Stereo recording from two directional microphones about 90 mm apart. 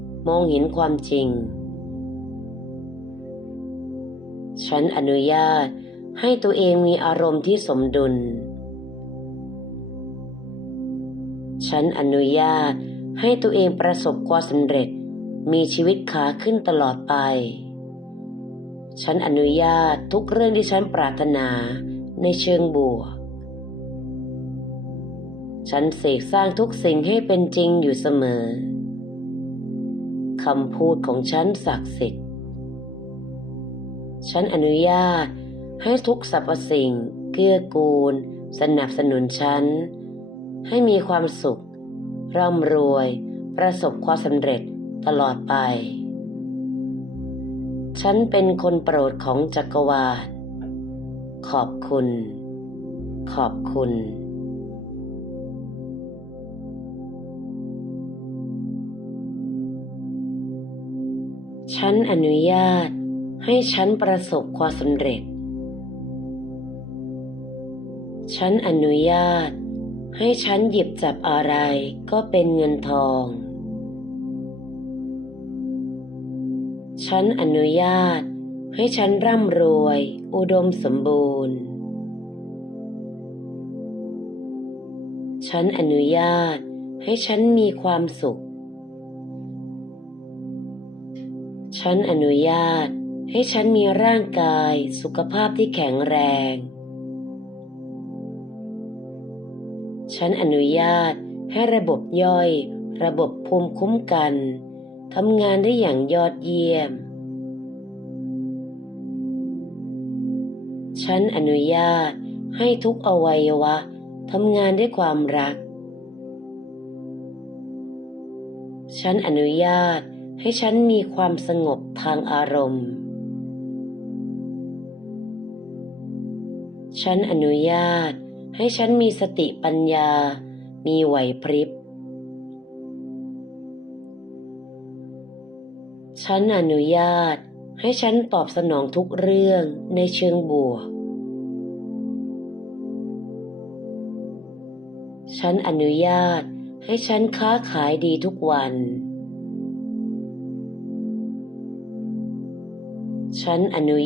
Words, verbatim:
มองเห็นความจริงฉันอนุญาตให้ตัวเองมีอารมณ์ที่สมดุลฉันอนุญาตให้ตัวเองประสบความสำเร็จมีชีวิตขาขึ้นตลอดไปฉันอนุญาตทุกเรื่องที่ฉันปรารถนาในเชิงบวกฉันเสกสร้างทุกสิ่งให้เป็นจริงอยู่เสมอคำพูดของฉันศักดิ์สิทธิ์ฉันอนุญาตให้ทุกสรรพสิ่งเกื้อกูลสนับสนุนฉันให้มีความสุขร่ำรวยประสบความสำเร็จตลอดไปฉันเป็นคนโปรดของจักรวาลขอบคุณขอบคุณฉันอนุญาตให้ฉันประสบความสำเร็จฉันอนุญาตให้ฉันหยิบจับอะไรก็เป็นเงินทองฉันอนุญาตให้ฉันร่ำรวยอุดมสมบูรณ์ฉันอนุญาตให้ฉันมีความสุขฉันอนุญาตให้ฉันมีร่างกายสุขภาพที่แข็งแรงฉันอนุญาตให้ระบบย่อยระบบภูมิคุ้มกันทำงานได้อย่างยอดเยี่ยมฉันอนุญาตให้ทุกอวัยวะทำงานด้วยความรักฉันอนุญาตให้ฉันมีความสงบทางอารมณ์ฉันอนุญาตให้ฉันมีสติปัญญามีไหวพริบฉันอนุญาตให้ฉันตอบสนองทุกเรื่องในเชิงบวกฉันอนุญาตให้ฉันค้าขายดีทุกวันฉันอนุ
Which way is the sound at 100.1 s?
80° left.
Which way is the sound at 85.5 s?
80° left.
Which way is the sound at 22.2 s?
65° left (ahead or behind).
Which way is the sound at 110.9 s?
70° left (ahead or behind).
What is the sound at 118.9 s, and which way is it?
Speech, 70° left (ahead or behind).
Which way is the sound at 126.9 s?
75° left (ahead or behind).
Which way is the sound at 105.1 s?
70° left (ahead or behind).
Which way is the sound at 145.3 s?
80° left.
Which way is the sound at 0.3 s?
60° left (ahead or behind).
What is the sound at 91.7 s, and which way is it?
Speech, 85° left.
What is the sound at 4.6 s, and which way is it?
A woman's voice, 70° left (ahead or behind).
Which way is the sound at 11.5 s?
85° left.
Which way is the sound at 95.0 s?
70° left (ahead or behind).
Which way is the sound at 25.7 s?
65° left (ahead or behind).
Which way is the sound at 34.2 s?
60° left (ahead or behind).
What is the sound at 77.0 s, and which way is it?
Speech, 75° left (ahead or behind).